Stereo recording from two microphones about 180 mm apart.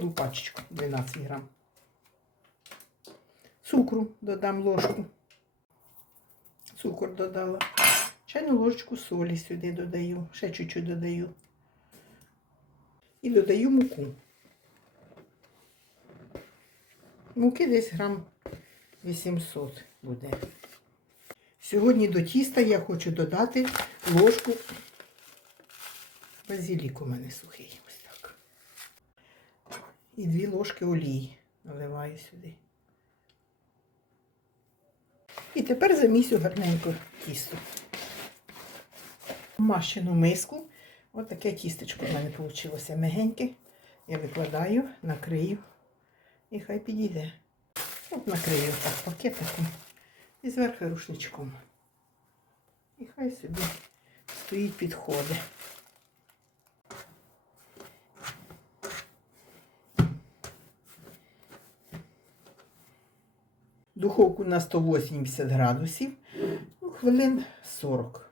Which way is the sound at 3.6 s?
55° left (ahead or behind).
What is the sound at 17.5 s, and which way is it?
Speech, 60° left (ahead or behind).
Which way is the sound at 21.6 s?
65° left (ahead or behind).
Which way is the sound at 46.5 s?
35° left (ahead or behind).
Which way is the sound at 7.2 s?
60° left (ahead or behind).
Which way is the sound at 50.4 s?
35° left (ahead or behind).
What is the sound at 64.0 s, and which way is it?
Speech, 30° left (ahead or behind).